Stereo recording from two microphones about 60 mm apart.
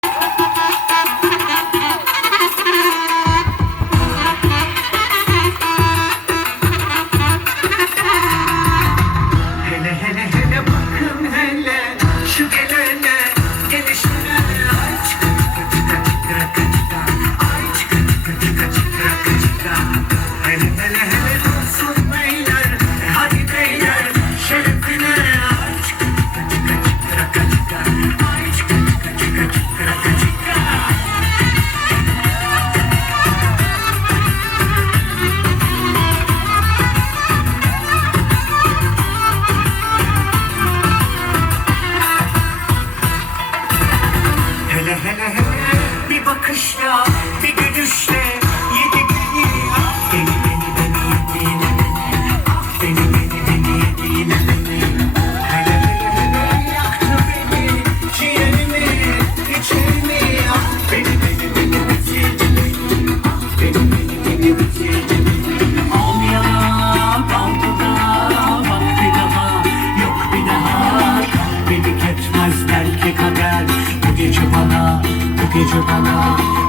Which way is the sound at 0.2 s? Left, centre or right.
Left.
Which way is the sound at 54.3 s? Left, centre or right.
Left.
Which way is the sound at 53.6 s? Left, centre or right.
Centre.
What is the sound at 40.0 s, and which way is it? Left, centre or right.
Music, centre.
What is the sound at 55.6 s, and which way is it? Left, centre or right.
Music, centre.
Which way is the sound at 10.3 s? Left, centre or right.
Centre.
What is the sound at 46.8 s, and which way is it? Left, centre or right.
Music, left.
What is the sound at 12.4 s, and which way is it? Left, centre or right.
Music, centre.